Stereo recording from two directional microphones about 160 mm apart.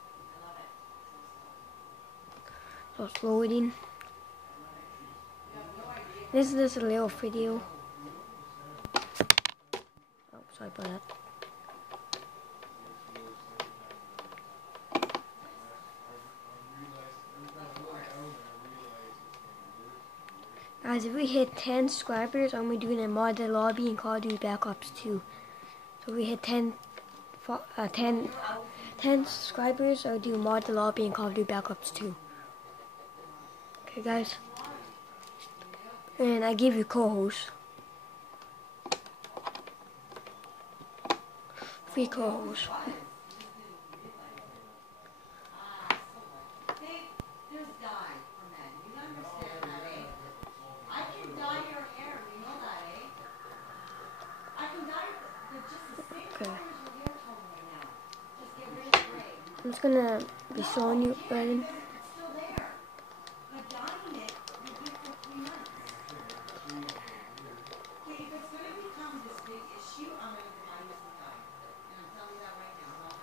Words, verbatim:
So it's loading. This is just a little video. Oh, sorry about that. Guys, if we hit ten subscribers, I'm doing a modded lobby in Call of Duty Black Ops two. So if we hit ten, uh, ten, ten subscribers, I'll do modded lobby in Call of Duty Black Ops two. Okay, guys. And I give you co-hosts. Free co-hosts. I'm just gonna be showing you right.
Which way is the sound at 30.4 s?
10° left (ahead or behind).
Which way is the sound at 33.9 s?
5° right (ahead or behind).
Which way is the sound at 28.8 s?
20° left (ahead or behind).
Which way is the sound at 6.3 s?
Centre (ahead or behind).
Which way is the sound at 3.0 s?
10° left (ahead or behind).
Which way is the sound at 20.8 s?
Centre (ahead or behind).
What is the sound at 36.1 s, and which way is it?
A woman's voice, 10° left (ahead or behind).